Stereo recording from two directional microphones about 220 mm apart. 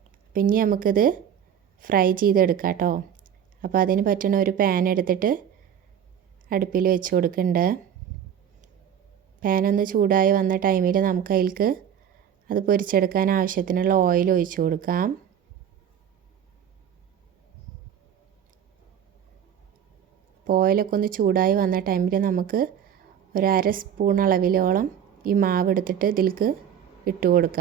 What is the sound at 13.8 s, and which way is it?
A woman's voice, 40° right (ahead or behind).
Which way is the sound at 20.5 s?
40° right (ahead or behind).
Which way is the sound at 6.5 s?
40° right (ahead or behind).